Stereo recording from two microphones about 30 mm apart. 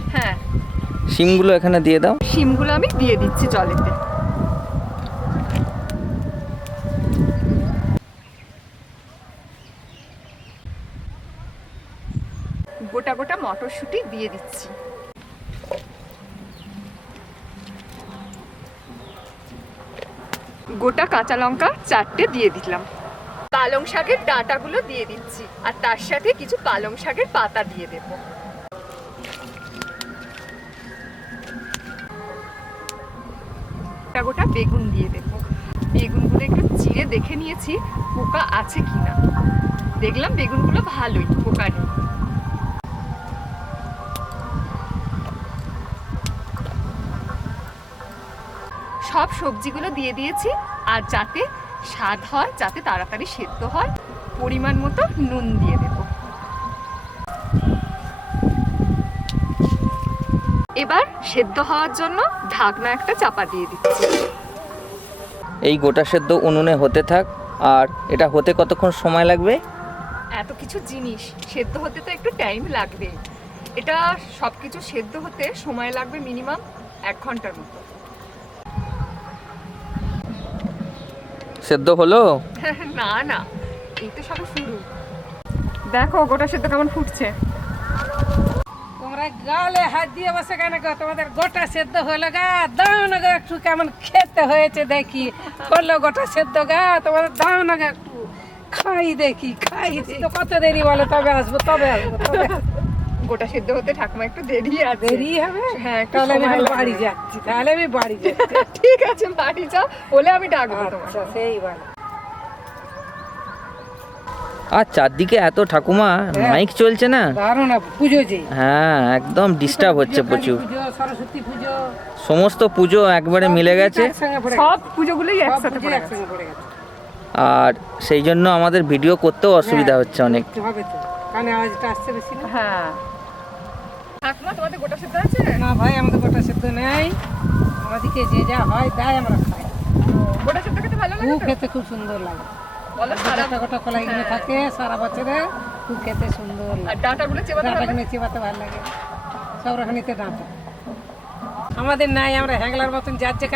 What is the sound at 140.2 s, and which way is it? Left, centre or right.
Goat, right.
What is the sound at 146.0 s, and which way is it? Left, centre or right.
Speech, centre.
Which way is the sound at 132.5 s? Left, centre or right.
Left.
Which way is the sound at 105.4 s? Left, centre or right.
Left.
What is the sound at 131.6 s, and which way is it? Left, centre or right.
Speech, right.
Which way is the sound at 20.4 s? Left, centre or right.
Centre.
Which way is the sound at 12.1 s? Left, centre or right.
Left.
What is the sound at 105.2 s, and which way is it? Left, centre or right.
Speech, left.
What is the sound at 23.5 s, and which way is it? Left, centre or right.
A woman's voice, centre.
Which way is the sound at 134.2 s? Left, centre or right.
Centre.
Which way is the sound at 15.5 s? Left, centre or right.
Centre.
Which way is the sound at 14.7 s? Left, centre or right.
Right.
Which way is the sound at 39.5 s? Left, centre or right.
Right.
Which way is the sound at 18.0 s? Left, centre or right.
Right.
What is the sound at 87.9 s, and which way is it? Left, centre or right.
Clip-clop, centre.